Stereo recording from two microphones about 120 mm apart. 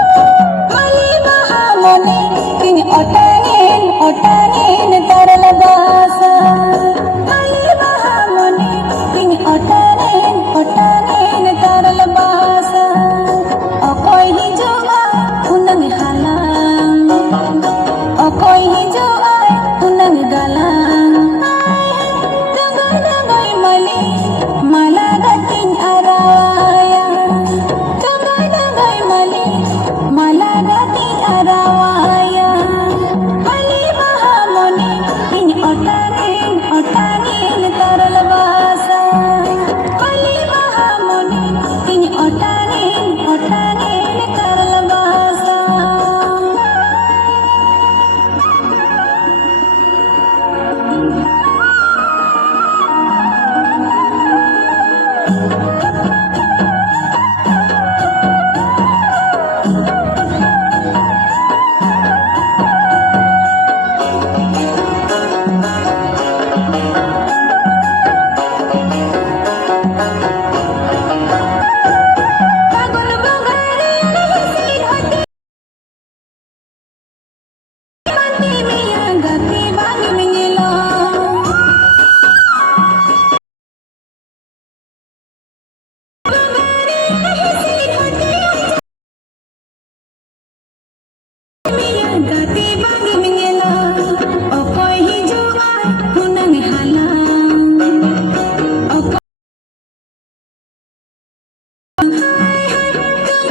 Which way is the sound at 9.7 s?
15° left (ahead or behind).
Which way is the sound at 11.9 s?
55° left (ahead or behind).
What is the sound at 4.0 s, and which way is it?
Music, 15° right (ahead or behind).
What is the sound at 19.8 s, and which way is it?
Music, 50° right (ahead or behind).